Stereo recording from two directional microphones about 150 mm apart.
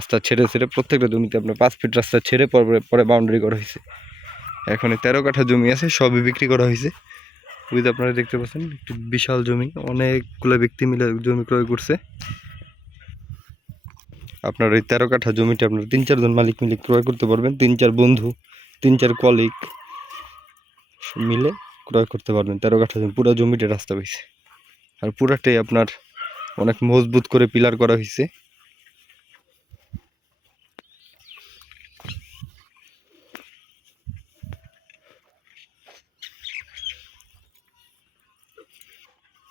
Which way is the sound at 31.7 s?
35° right (ahead or behind).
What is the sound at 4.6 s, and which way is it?
Speech, 20° right (ahead or behind).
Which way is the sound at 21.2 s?
45° right (ahead or behind).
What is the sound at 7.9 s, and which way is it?
Speech, 10° left (ahead or behind).